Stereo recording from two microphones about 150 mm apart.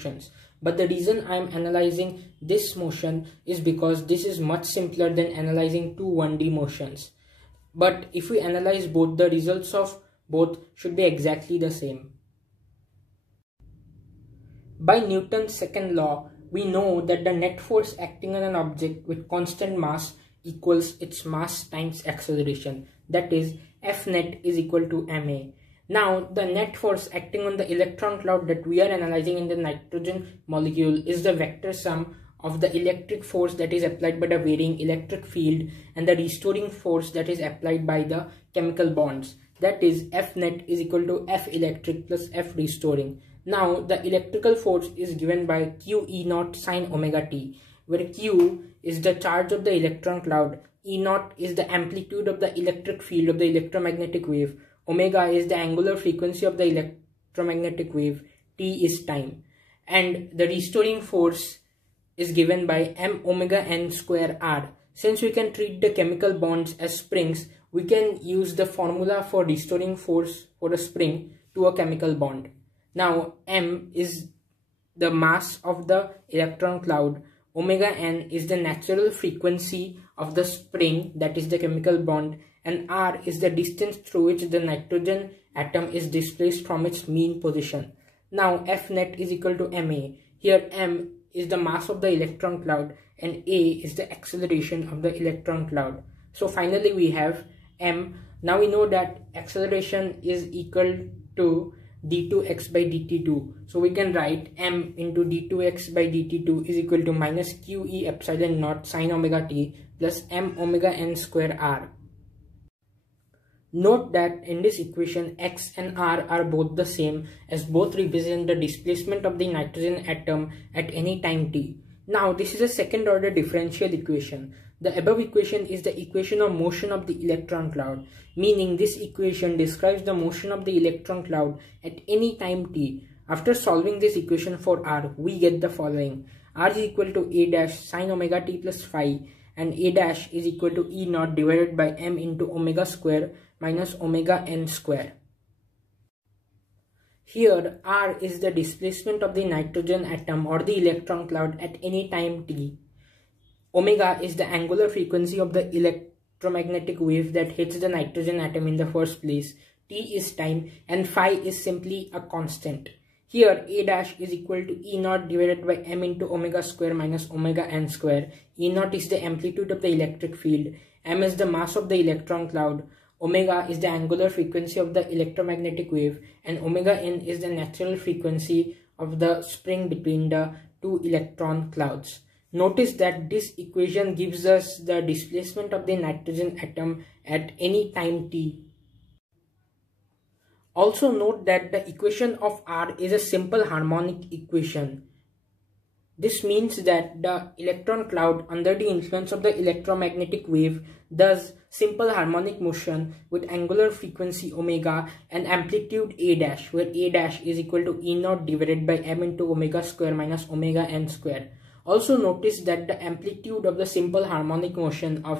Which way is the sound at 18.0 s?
20° right (ahead or behind).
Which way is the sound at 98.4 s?
20° right (ahead or behind).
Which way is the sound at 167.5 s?
10° right (ahead or behind).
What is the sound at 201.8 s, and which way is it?
Speech, 15° right (ahead or behind).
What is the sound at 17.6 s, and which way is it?
Speech, 40° right (ahead or behind).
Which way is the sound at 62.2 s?
15° right (ahead or behind).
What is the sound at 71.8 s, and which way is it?
Speech, 10° right (ahead or behind).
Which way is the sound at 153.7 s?
10° right (ahead or behind).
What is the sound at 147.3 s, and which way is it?
Speech, 20° right (ahead or behind).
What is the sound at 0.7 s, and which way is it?
Speech, 25° right (ahead or behind).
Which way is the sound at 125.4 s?
15° right (ahead or behind).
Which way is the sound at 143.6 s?
15° right (ahead or behind).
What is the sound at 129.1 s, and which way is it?
Speech, 25° right (ahead or behind).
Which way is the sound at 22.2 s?
20° right (ahead or behind).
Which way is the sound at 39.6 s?
15° right (ahead or behind).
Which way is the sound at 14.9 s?
20° right (ahead or behind).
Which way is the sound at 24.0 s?
10° right (ahead or behind).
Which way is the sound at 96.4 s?
15° right (ahead or behind).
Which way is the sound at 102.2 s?
20° right (ahead or behind).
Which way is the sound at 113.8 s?
15° right (ahead or behind).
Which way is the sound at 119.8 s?
10° right (ahead or behind).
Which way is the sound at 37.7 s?
15° right (ahead or behind).